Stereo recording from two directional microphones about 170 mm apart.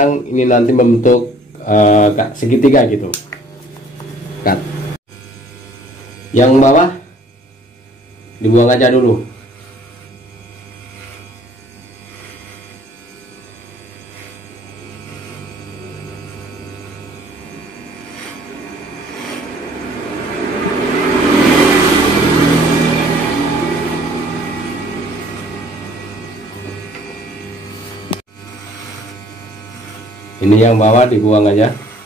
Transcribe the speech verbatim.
Ini nanti membentuk uh, segitiga gitu. Cut. Yang bawah dibuang aja dulu. Ini yang bawah dibuang aja.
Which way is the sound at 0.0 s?
45° left (ahead or behind).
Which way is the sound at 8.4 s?
45° left (ahead or behind).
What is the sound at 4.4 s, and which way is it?
Speech, 60° left (ahead or behind).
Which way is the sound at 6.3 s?
45° left (ahead or behind).